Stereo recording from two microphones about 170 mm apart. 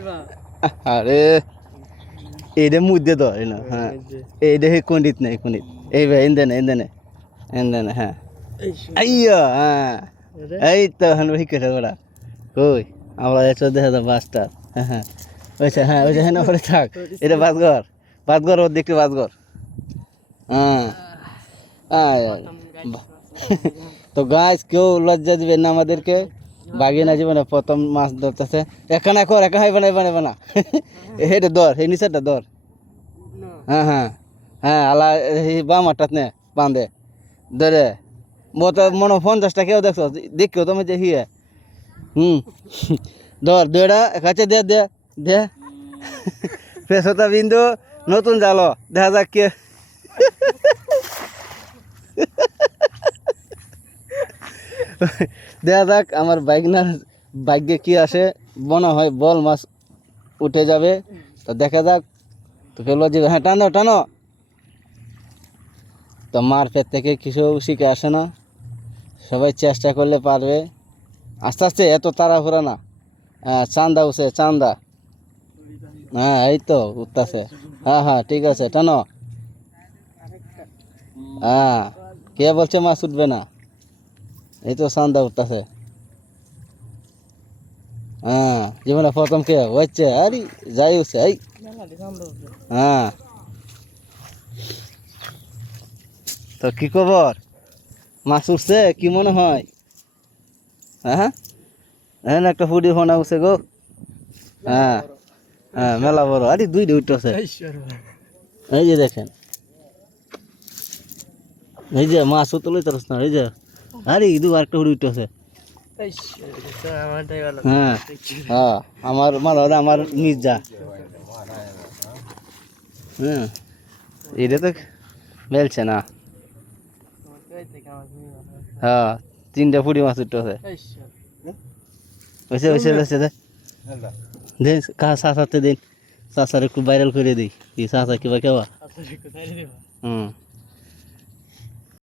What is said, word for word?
আরে এইটা মধ্যে তো না হ্যাঁ এইটা কোনদিত নাই কোনদিত এই ভাই N than n than n দেন হ্যাঁ আইয়া হ্যাঁ এই তো হান ভাই করে ওরা কই আমরা এসে দেখা দাও বাসটা হ্যাঁ হ্যাঁ ওইসা হ্যাঁ ওইসা হ্যাঁ পরে থাক এটা বাসঘর বাসঘর ওর দেখতে বাসঘর হ্যাঁ তো গাছ কেউ লজ্জা দিবেন না আমাদেরকে বাগিয়ে না যাবে না প্রথম মাছ ধরতেছে এখানে কর একা হয় বানাই বানাই বানা হেটে ধর এই নিচেটা ধর হ্যাঁ হ্যাঁ হ্যাঁ আলা বাম হাটাত নে বাঁধে ধরে মত মনে পঞ্চাশটা কেউ দেখছো দেখিও তুমি যে হিয়ে হুম ধর দুইটা কাছে দে দে দে পেশতা বিন্দু নতুন জালো দেখা যাক কে দেখা যাক আমার বাইক না বাইকে কি আসে মনে হয় বল মাছ উঠে যাবে তো দেখা যাক তো ফেলো যে হ্যাঁ টানো টানো তো মার পেট থেকে কিছু শিখে আসে না সবাই চেষ্টা করলে পারবে আস্তে আস্তে এত তাড়াহুড়া না হ্যাঁ চান্দা উঠছে চান্দা হ্যাঁ এই তো উঠতেছে হ্যাঁ হ্যাঁ ঠিক আছে টানো হ্যাঁ কে বলছে মাছ উঠবে না এই তো চান্দা উঠতেছে হ্যাঁ জীবনে প্রথম কে হচ্ছে আরে যাই উঠছে এই হ্যাঁ তো কি খবর মাছ উঠছে কি মনে হয় হ্যাঁ হ্যাঁ একটা ফুডি ফোনা উঠছে গো হ্যাঁ হ্যাঁ মেলা বড় আরে দুই উঠতেছে এই যে দেখেন এই যে মাছ উঠলে তো না এই যে আরে দু আরেকটা ফুডি উঠতেছে হ্যাঁ হ্যাঁ আমার মাল আমার মির্জা হ্যাঁ এটা তো মেলছে না হ্যাঁ তিনটা ফুটি মাছ উঠতেছে ওইসে ওইসে ওইসে দিন কাহা চাচাতে দিন চাচার একটু ভাইরাল করে দিই কি চাচা কিবা কেবা হুম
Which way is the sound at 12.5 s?
55° left (ahead or behind).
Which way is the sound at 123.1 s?
55° left (ahead or behind).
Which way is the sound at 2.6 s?
60° left (ahead or behind).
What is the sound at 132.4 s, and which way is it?
Speech, 45° left (ahead or behind).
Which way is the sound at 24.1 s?
30° left (ahead or behind).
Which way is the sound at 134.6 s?
55° left (ahead or behind).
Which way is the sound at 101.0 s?
35° left (ahead or behind).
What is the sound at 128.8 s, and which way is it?
Speech, 40° left (ahead or behind).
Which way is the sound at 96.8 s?
50° left (ahead or behind).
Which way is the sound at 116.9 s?
70° left (ahead or behind).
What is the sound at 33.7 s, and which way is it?
A man's voice, 40° left (ahead or behind).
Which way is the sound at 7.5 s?
40° left (ahead or behind).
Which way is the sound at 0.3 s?
40° left (ahead or behind).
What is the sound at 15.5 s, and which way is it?
Speech, 75° left (ahead or behind).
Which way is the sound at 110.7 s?
20° left (ahead or behind).